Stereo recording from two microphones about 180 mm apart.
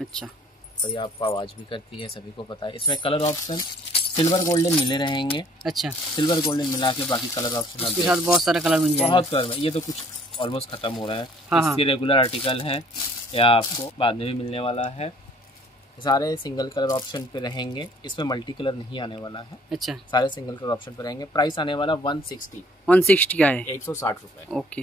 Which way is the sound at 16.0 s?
25° left (ahead or behind).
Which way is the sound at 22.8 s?
5° left (ahead or behind).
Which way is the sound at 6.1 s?
25° left (ahead or behind).